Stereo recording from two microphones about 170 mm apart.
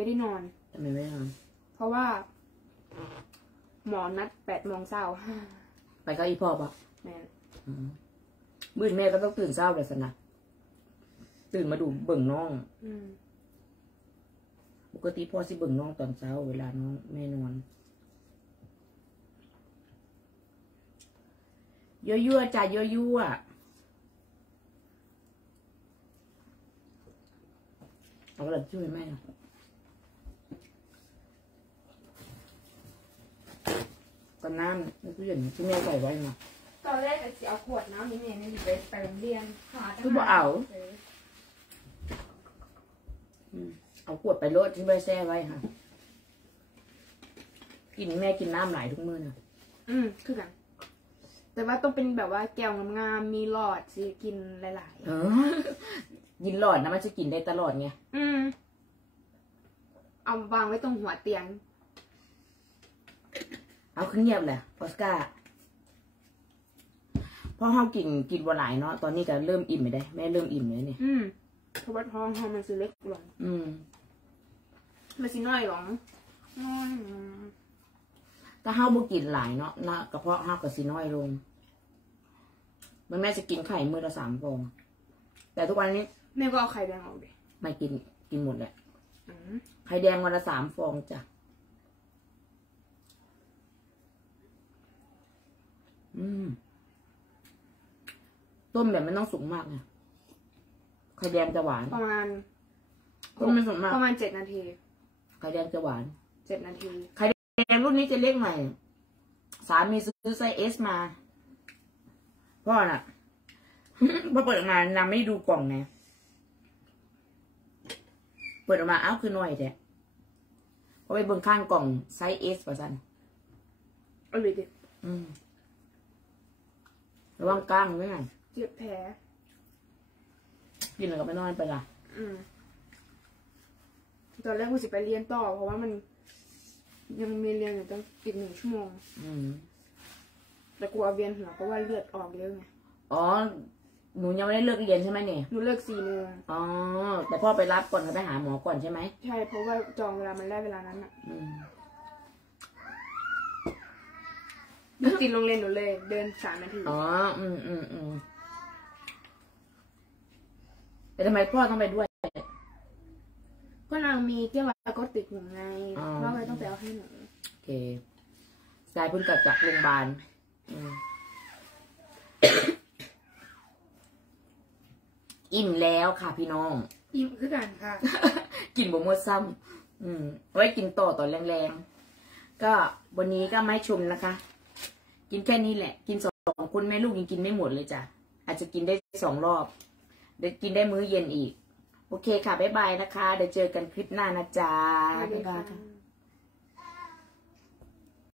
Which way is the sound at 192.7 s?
15° left (ahead or behind).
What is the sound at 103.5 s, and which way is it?
Speech, 15° left (ahead or behind).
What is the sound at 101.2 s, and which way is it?
Speech, 10° left (ahead or behind).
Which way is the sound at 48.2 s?
15° left (ahead or behind).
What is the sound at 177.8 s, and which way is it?
A woman's voice, 20° left (ahead or behind).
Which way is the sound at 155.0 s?
20° left (ahead or behind).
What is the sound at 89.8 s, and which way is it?
Speech, 15° left (ahead or behind).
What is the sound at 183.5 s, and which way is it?
A woman's voice, 20° left (ahead or behind).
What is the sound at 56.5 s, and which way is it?
A woman's voice, 20° left (ahead or behind).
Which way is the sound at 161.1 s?
10° left (ahead or behind).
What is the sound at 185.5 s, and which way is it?
A woman's voice, 15° left (ahead or behind).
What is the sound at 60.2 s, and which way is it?
A woman's voice, 15° left (ahead or behind).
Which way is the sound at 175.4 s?
20° left (ahead or behind).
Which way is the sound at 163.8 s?
15° left (ahead or behind).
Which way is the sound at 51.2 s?
20° left (ahead or behind).